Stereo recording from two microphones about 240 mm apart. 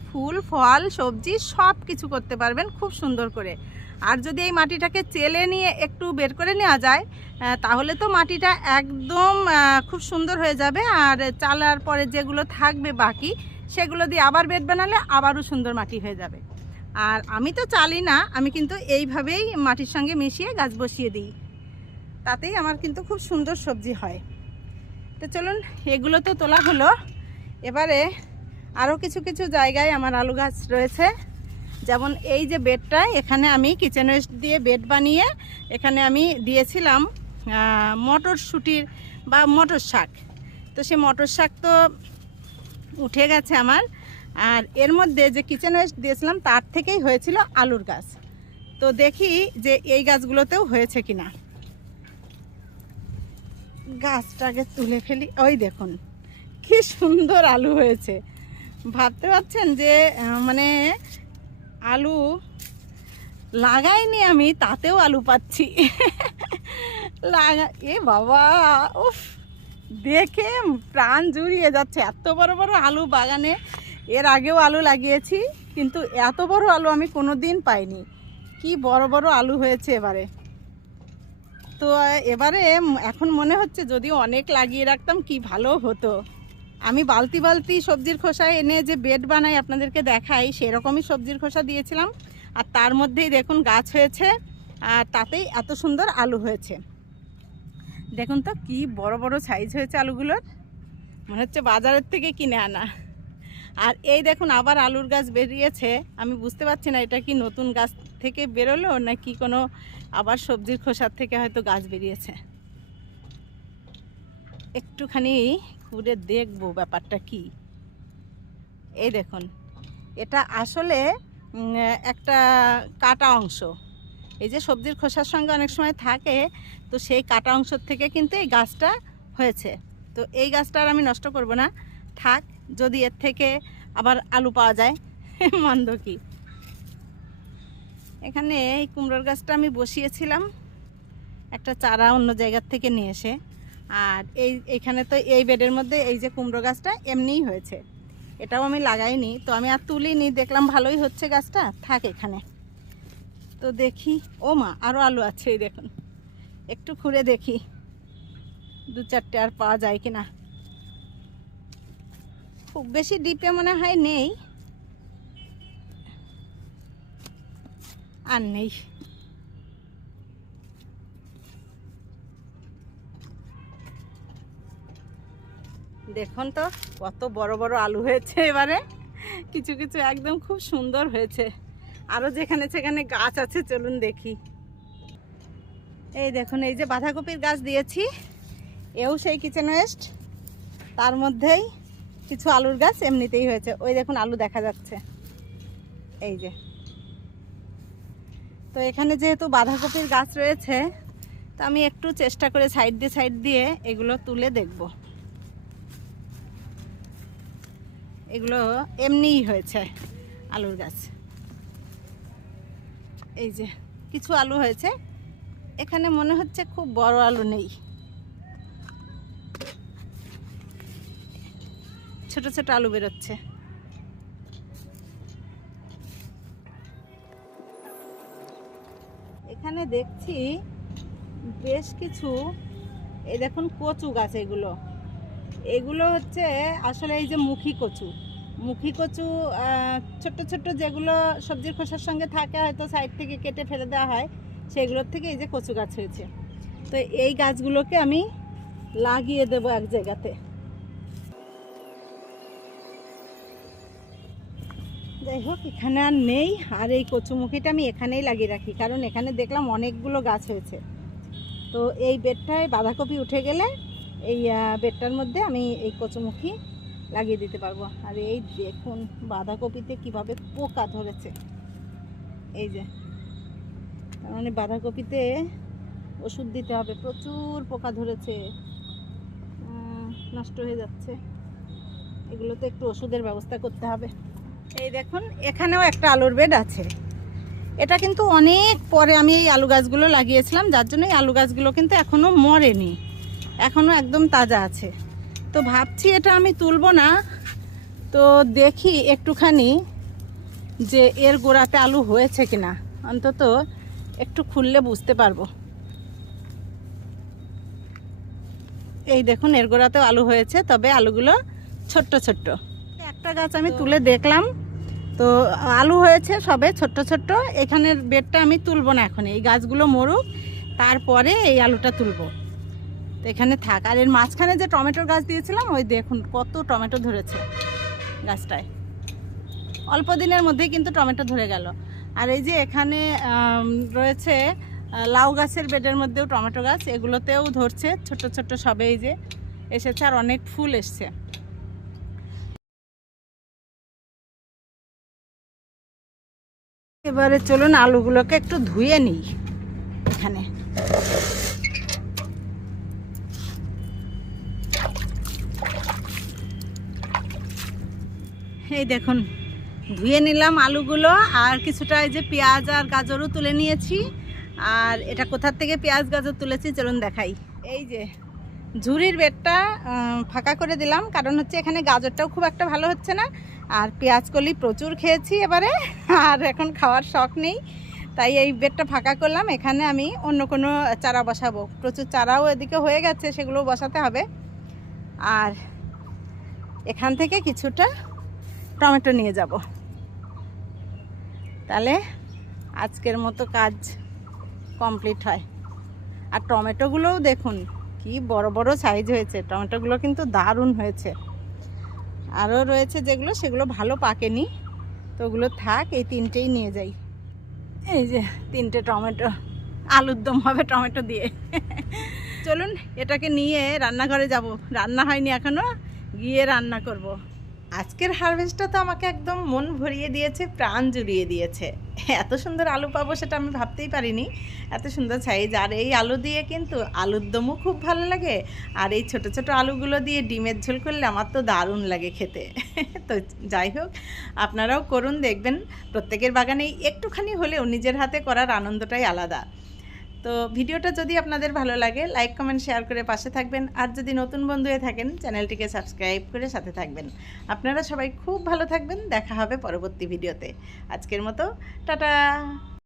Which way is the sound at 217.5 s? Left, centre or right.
Centre.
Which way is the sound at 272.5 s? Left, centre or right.
Left.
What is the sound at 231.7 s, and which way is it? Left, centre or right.
Speech, left.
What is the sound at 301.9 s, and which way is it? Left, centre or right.
Speech, centre.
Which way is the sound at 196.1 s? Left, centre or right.
Centre.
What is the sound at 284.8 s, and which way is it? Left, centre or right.
Speech, centre.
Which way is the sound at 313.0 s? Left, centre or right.
Centre.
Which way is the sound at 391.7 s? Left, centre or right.
Centre.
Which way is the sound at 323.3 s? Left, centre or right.
Right.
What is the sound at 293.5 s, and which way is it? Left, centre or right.
Speech, right.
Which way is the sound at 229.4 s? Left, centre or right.
Left.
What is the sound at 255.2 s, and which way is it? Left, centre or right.
Speech, left.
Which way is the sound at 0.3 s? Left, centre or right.
Centre.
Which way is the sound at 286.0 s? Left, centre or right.
Centre.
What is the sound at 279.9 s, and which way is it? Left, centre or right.
Vehicle, left.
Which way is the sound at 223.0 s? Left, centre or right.
Centre.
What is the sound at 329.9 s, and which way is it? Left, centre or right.
Speech, right.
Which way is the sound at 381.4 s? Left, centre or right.
Centre.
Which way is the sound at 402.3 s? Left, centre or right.
Centre.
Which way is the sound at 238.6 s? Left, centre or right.
Left.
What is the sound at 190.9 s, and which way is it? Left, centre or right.
Speech, centre.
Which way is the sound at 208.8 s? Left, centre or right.
Centre.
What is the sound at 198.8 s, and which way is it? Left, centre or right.
Speech, centre.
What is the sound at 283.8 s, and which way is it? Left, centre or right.
Speech, centre.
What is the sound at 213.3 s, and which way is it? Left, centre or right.
A woman's voice, right.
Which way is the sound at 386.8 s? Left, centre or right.
Centre.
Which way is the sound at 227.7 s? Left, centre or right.
Centre.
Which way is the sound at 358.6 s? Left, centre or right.
Centre.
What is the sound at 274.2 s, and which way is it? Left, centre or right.
Speech, left.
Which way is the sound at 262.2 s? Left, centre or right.
Left.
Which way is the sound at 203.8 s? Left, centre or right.
Right.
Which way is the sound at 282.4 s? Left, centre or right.
Left.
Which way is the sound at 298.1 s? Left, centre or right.
Centre.